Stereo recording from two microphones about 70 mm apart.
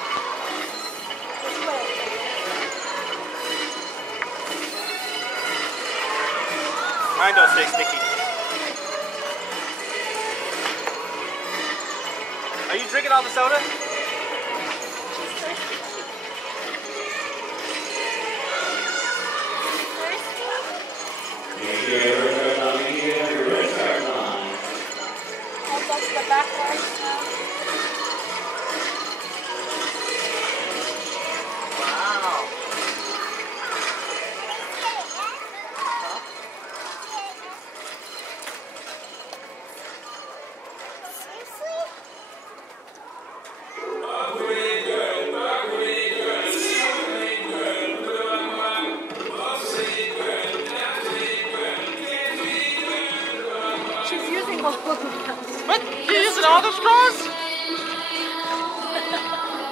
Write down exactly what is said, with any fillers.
Mine don't stay sticky. Are you drinking all the soda? The backwards now. Wow. Huh? Seriously? She's using all of them. What? You're using all the straws?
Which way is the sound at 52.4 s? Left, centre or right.
Left.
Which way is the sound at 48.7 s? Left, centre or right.
Left.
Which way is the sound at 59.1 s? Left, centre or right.
Centre.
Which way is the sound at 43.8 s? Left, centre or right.
Centre.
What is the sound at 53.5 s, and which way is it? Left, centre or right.
Music, centre.